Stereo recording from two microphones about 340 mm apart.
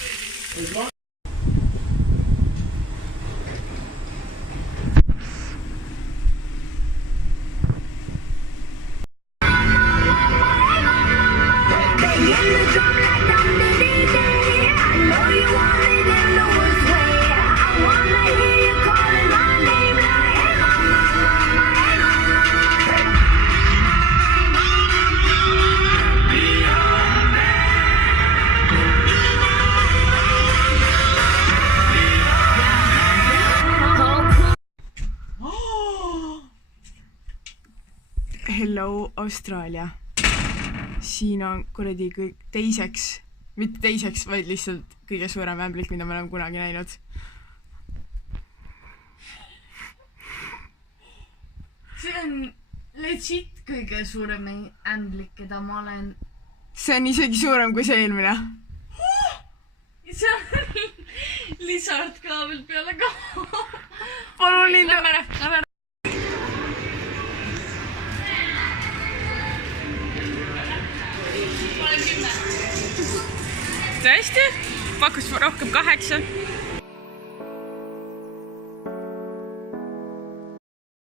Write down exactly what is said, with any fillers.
As long Hello Austraalia. Siin on kuradi kõik teiseks, mitte teiseks, vaid lihtsalt kõige suurem ämblik, mida me oleme kunagi näinud. See on legit kõige suurem ämblik, keda ma olen... See on isegi suurem kui see eelmine. See on lisart ka veel peale ka. Palun lindu. Lähme ära, lähme ära. Tõesti? Pakkus rohkem kaheksa.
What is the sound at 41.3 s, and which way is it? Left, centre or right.
Speech, centre.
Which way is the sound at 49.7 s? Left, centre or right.
Centre.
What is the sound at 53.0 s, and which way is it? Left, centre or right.
A woman's voice, left.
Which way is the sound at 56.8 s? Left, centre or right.
Centre.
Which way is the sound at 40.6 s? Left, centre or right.
Left.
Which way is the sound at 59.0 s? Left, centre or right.
Left.